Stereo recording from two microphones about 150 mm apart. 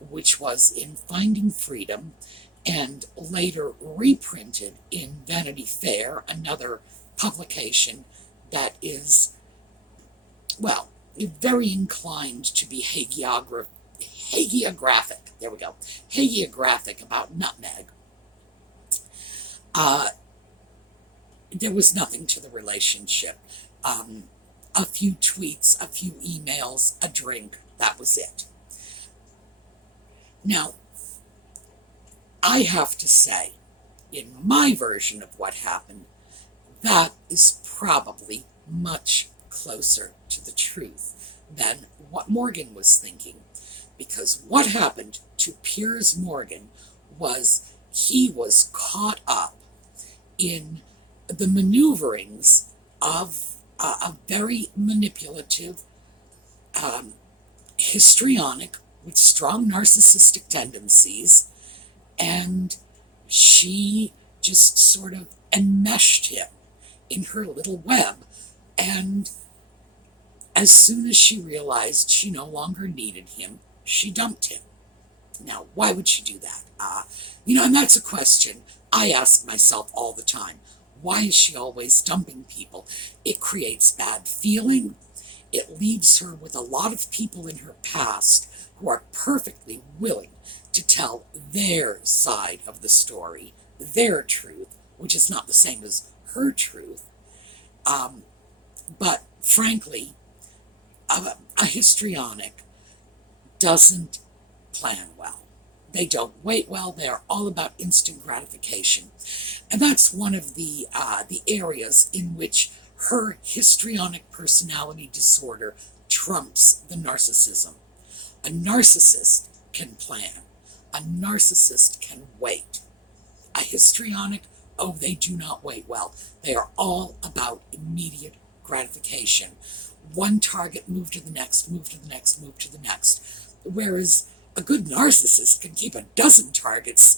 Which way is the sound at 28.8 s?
35° right (ahead or behind).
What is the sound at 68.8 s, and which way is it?
Throat clearing, 35° right (ahead or behind).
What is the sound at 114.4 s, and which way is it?
Speech, 35° right (ahead or behind).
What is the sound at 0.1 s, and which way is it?
Speech, 35° right (ahead or behind).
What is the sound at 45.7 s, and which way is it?
Speech, 35° right (ahead or behind).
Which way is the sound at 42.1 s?
40° right (ahead or behind).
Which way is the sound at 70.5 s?
35° right (ahead or behind).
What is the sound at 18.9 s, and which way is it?
Throat clearing, 35° right (ahead or behind).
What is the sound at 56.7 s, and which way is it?
Speech, 40° right (ahead or behind).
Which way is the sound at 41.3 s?
35° right (ahead or behind).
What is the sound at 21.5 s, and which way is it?
Speech, 35° right (ahead or behind).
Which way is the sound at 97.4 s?
40° right (ahead or behind).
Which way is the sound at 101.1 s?
35° right (ahead or behind).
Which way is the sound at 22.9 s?
35° right (ahead or behind).